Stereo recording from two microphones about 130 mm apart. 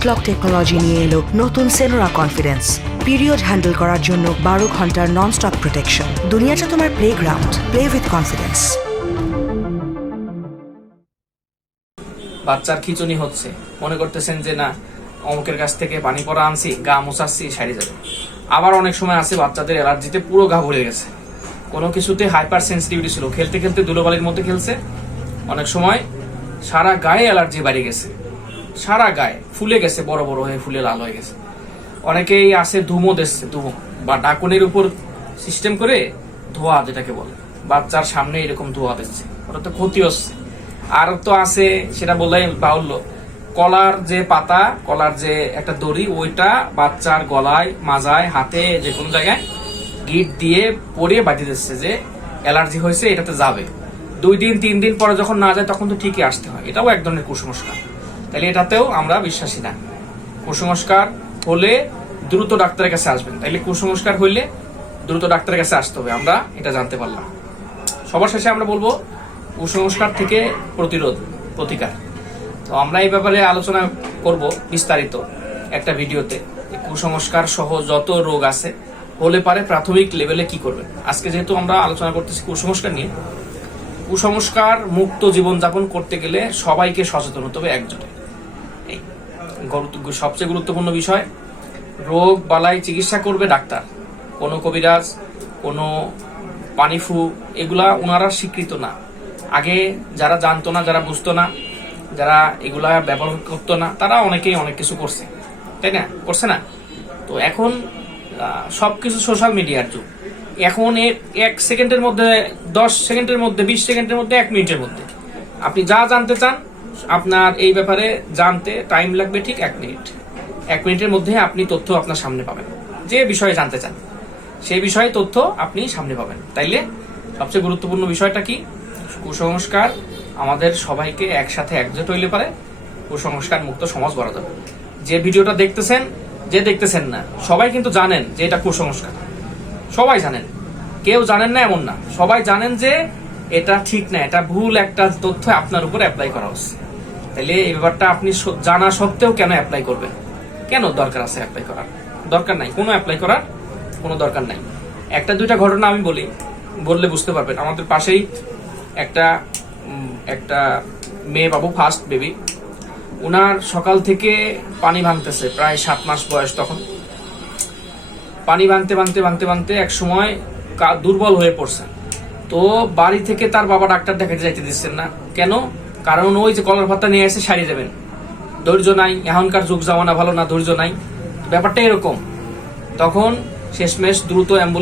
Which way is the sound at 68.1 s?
Centre (ahead or behind).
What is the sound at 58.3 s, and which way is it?
Speech, 10° left (ahead or behind).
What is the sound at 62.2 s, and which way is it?
Speech, centre (ahead or behind).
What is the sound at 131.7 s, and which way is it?
Speech, 5° left (ahead or behind).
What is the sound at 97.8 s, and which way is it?
Speech, 5° left (ahead or behind).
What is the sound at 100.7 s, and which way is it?
Speech, 5° left (ahead or behind).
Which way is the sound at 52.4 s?
5° left (ahead or behind).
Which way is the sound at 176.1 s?
Centre (ahead or behind).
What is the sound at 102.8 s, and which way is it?
Speech, 10° left (ahead or behind).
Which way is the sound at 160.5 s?
Centre (ahead or behind).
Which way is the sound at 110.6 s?
Centre (ahead or behind).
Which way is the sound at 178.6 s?
Centre (ahead or behind).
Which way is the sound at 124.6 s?
Centre (ahead or behind).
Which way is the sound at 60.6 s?
5° left (ahead or behind).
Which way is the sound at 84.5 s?
5° left (ahead or behind).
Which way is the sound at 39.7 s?
10° left (ahead or behind).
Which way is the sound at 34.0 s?
5° left (ahead or behind).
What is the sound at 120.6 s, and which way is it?
Speech, 10° left (ahead or behind).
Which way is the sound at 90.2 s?
10° left (ahead or behind).